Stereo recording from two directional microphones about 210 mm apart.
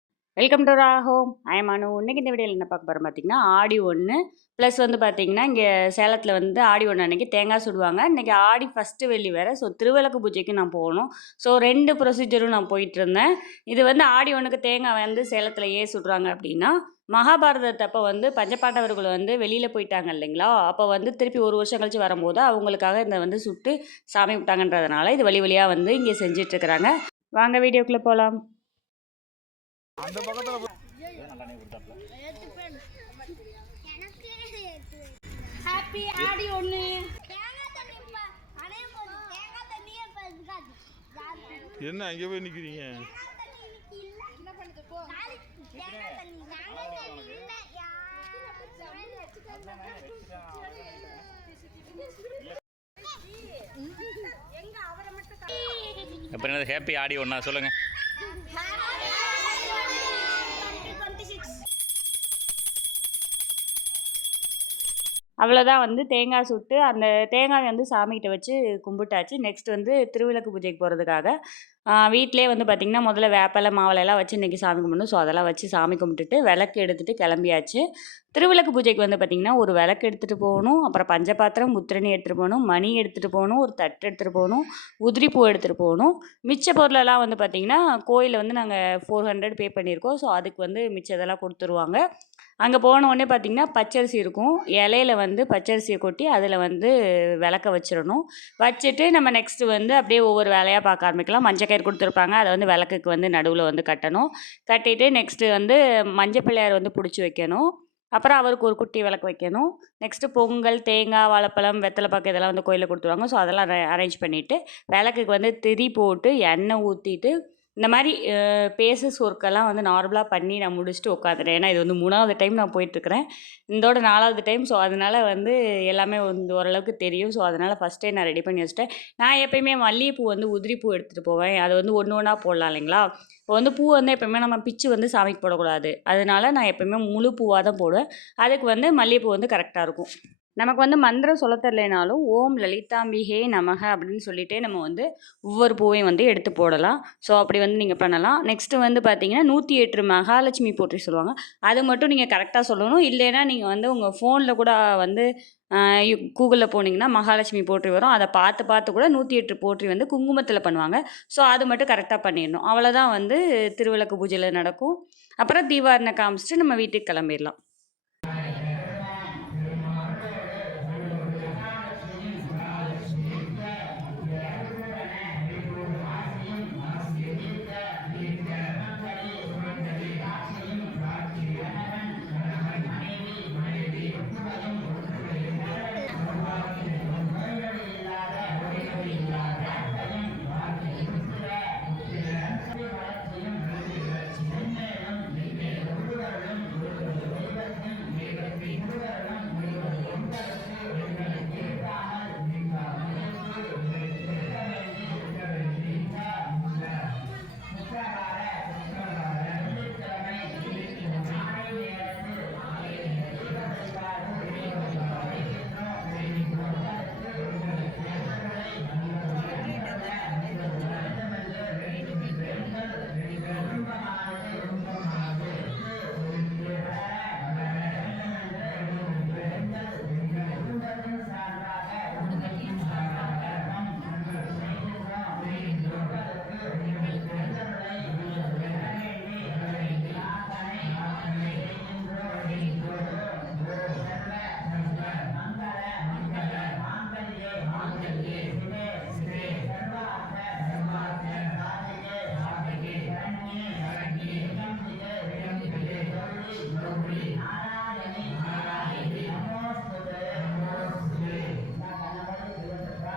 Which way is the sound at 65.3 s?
45° left (ahead or behind).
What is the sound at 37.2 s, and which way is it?
Children playing, 35° left (ahead or behind).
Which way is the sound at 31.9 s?
50° left (ahead or behind).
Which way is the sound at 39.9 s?
5° right (ahead or behind).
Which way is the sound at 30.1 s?
45° left (ahead or behind).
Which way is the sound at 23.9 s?
40° left (ahead or behind).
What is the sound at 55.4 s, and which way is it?
Speech, 5° right (ahead or behind).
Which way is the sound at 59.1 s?
10° left (ahead or behind).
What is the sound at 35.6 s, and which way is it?
Children playing, 15° left (ahead or behind).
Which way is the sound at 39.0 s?
50° left (ahead or behind).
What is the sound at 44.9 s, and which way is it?
Speech, 20° right (ahead or behind).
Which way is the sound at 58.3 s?
5° right (ahead or behind).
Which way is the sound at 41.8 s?
5° left (ahead or behind).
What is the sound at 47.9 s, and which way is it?
Sheep, 35° left (ahead or behind).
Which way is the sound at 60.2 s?
10° left (ahead or behind).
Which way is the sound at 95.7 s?
50° left (ahead or behind).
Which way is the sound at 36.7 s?
10° left (ahead or behind).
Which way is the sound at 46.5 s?
35° left (ahead or behind).